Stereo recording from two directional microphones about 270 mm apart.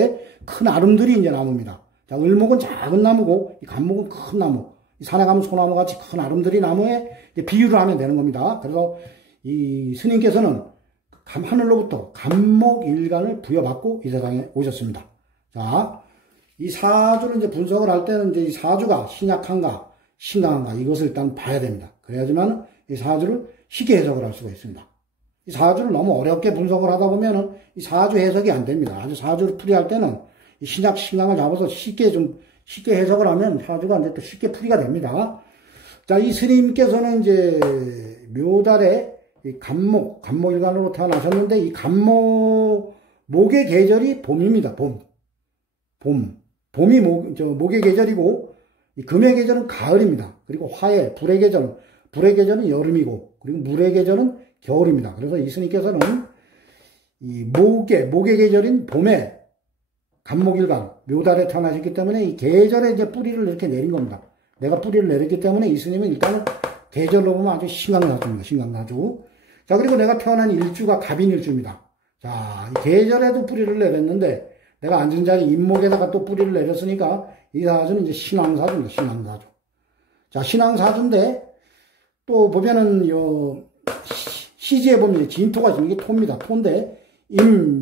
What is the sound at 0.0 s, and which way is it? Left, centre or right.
Speech, right.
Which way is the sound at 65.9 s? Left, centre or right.
Right.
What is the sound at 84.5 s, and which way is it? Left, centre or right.
Speech, right.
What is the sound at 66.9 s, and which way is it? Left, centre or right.
Speech, right.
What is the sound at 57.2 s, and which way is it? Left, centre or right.
Speech, right.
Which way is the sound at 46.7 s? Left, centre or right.
Right.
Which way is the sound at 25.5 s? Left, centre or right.
Right.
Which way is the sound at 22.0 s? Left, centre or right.
Right.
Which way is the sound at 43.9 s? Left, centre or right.
Right.